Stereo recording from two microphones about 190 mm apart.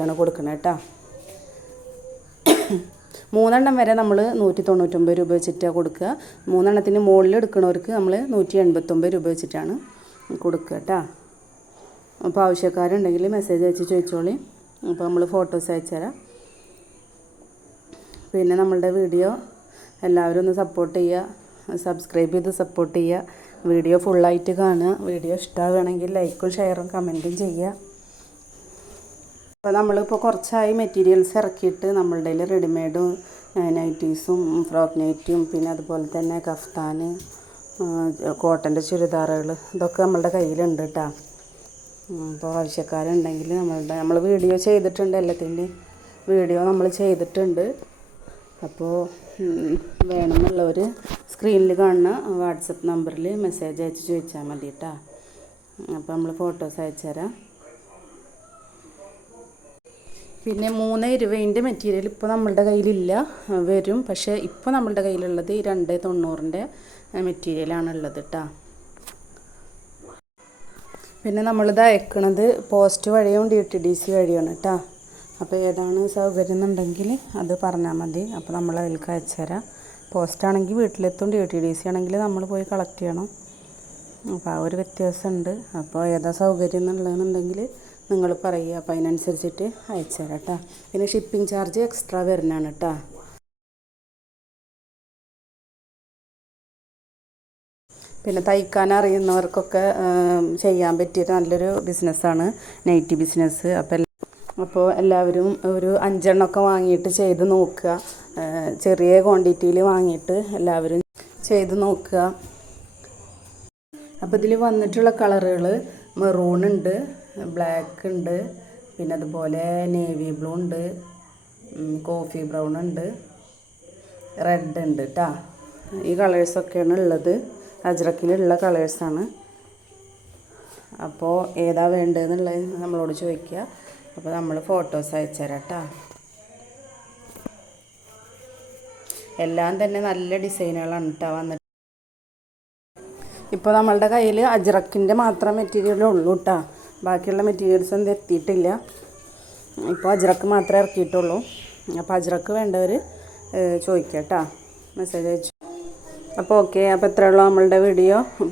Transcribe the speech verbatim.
ആണ് കൊടുക്കുന്നത് കേട്ടോ. മൂന്നെണ്ണം വരെ നമ്മൾ നൂറ്റി തൊണ്ണൂറ്റൊമ്പത് രൂപ വെച്ചിട്ടാണ് കൊടുക്കുക. മൂന്നെണ്ണത്തിന് മുകളിൽ എടുക്കുന്നവർക്ക് നമ്മൾ നൂറ്റി എൺപത്തൊമ്പത് രൂപ വെച്ചിട്ടാണ് കൊടുക്കുക കേട്ടോ. അപ്പോൾ ആവശ്യക്കാരുണ്ടെങ്കിൽ മെസ്സേജ് അയച്ച് ചോദിച്ചോളി. അപ്പോൾ നമ്മൾ ഫോട്ടോസ് അയച്ചു തരാം. പിന്നെ നമ്മളുടെ വീഡിയോ എല്ലാവരും ഒന്ന് സപ്പോർട്ട് ചെയ്യുക, സബ്സ്ക്രൈബ് ചെയ്ത് സപ്പോർട്ട് ചെയ്യുക. വീഡിയോ ഫുള്ളായിട്ട് കാണുക. വീഡിയോ ഇഷ്ടമാവുകയാണെങ്കിൽ ലൈക്കും ഷെയറും കമൻറ്റും ചെയ്യുക. അപ്പോൾ നമ്മളിപ്പോൾ കുറച്ചായി മെറ്റീരിയൽസ് ഇറക്കിയിട്ട് നമ്മളുടെ കയ്യിൽ റെഡിമെയ്ഡും നൈറ്റീസും ഫ്രോക്ക് നൈറ്റിയും പിന്നെ അതുപോലെ തന്നെ കഫ്താൻ, കോട്ടൻ്റെ ചുരിദാറുകൾ ഇതൊക്കെ നമ്മളുടെ കയ്യിലുണ്ട് കേട്ടോ. അപ്പോൾ ആവശ്യക്കാരുണ്ടെങ്കിൽ നമ്മളുടെ നമ്മൾ വീഡിയോ ചെയ്തിട്ടുണ്ട്, എല്ലാത്തിൻ്റെയും വീഡിയോ നമ്മൾ ചെയ്തിട്ടുണ്ട്. അപ്പോൾ വേണമെന്നുള്ളവർ സ്ക്രീനിൽ കാണുന്ന വാട്സപ്പ് നമ്പറിൽ മെസ്സേജ് അയച്ച് ചോദിച്ചാൽ മതി കേട്ടോ. അപ്പോൾ നമ്മൾ ഫോട്ടോസ് അയച്ചു തരാം. പിന്നെ മൂന്ന് ഇരുപതിൻ്റെ മെറ്റീരിയൽ ഇപ്പോൾ നമ്മളുടെ കയ്യിലില്ല, വരും. പക്ഷേ ഇപ്പോൾ നമ്മളുടെ കയ്യിലുള്ളത് രണ്ട് തൊണ്ണൂറിൻ്റെ മെറ്റീരിയലാണുള്ളത് കേട്ടോ. പിന്നെ നമ്മളിത് അയക്കണത് പോസ്റ്റ് വഴിയും ഡി ടി ഡി സി വഴിയാണ് കേട്ടോ. അപ്പോൾ ഏതാണ് സൗകര്യം എന്നുണ്ടെങ്കിൽ അത് പറഞ്ഞാൽ മതി. അപ്പോൾ നമ്മൾ അതിലേക്ക് അയച്ചു തരാം. പോസ്റ്റാണെങ്കിൽ വീട്ടിലെത്തും, ഡി ടി ഡി സി ആണെങ്കിൽ നമ്മൾ പോയി കളക്ട് ചെയ്യണം. അപ്പോൾ ആ ഒരു വ്യത്യാസമുണ്ട്. അപ്പോൾ ഏതാ സൗകര്യം എന്നുള്ളതെന്നുണ്ടെങ്കിൽ നിങ്ങൾ പറയുക, അപ്പോൾ അതിനനുസരിച്ചിട്ട് അയച്ചു തരാം കേട്ടോ. പിന്നെ ഷിപ്പിംഗ് ചാർജ് എക്സ്ട്രാ വരുന്നതാണ് കേട്ടോ. പിന്നെ തയ്ക്കാൻ അറിയുന്നവർക്കൊക്കെ ചെയ്യാൻ പറ്റിയ നല്ലൊരു ബിസിനസ്സാണ് നൈറ്റി ബിസിനസ്. അപ്പോൾ അപ്പോൾ എല്ലാവരും ഒരു അഞ്ചെണ്ണമൊക്കെ വാങ്ങിയിട്ട് ചെയ്ത് നോക്കുക. ചെറിയ ക്വാണ്ടിറ്റിയിൽ വാങ്ങിയിട്ട് എല്ലാവരും ചെയ്ത് നോക്കുക. അപ്പോൾ ഇതിൽ വന്നിട്ടുള്ള കളറുകൾ മെറൂൺ ഉണ്ട്, ബ്ലാക്ക് ഉണ്ട്, പിന്നെ അതുപോലെ നേവി ബ്ലൂ ഉണ്ട്, കോഫി ബ്രൗൺ ഉണ്ട്, റെഡ് ഉണ്ട് കേട്ടോ. ഈ കളേഴ്സൊക്കെയാണ് ഉള്ളത്. അജ്രക്കിലുള്ള കളേഴ്സാണ്. അപ്പോൾ ഏതാ വേണ്ടതെന്നുള്ളത് നമ്മളോട് ചോദിക്കുക. അപ്പോൾ നമ്മൾ ഫോട്ടോസ് അയച്ചു തരാം കേട്ടോ. എല്ലാം തന്നെ നല്ല ഡിസൈനുകളാണ് കേട്ടോ വന്നിട്ട്. ഇപ്പോൾ നമ്മളുടെ കയ്യിൽ അജ്രക്കിൻ്റെ മാത്രം മെറ്റീരിയലേ ഉള്ളൂ കേട്ടോ. ബാക്കിയുള്ള മെറ്റീരിയൽസ് ഒന്നും എത്തിയിട്ടില്ല. ഇപ്പോൾ അജ്രക്ക് മാത്രമേ ഇറക്കിയിട്ടുള്ളൂ. അപ്പോൾ അജ്രക്ക് വേണ്ടവർ ചോദിക്കുക കേട്ടോ, മെസ്സേജ് അയച്ചു. അപ്പോൾ ഓക്കെ. അപ്പോൾ ഇത്രയുള്ള നമ്മളുടെ വീഡിയോ.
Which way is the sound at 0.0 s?
10° left (ahead or behind).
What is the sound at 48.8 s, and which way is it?
Speech, 15° right (ahead or behind).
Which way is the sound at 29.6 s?
Centre (ahead or behind).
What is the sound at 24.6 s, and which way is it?
A woman's voice, 20° right (ahead or behind).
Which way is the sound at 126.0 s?
Centre (ahead or behind).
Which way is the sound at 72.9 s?
15° left (ahead or behind).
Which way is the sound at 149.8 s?
10° left (ahead or behind).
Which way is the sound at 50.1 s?
25° right (ahead or behind).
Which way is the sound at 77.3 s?
15° right (ahead or behind).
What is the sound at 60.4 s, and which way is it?
Speech, 15° right (ahead or behind).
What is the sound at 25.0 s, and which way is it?
Speech, 10° left (ahead or behind).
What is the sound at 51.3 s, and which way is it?
Speech, centre (ahead or behind).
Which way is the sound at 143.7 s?
15° left (ahead or behind).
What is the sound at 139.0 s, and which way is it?
A woman's voice, 5° right (ahead or behind).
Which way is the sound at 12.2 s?
5° right (ahead or behind).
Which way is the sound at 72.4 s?
Centre (ahead or behind).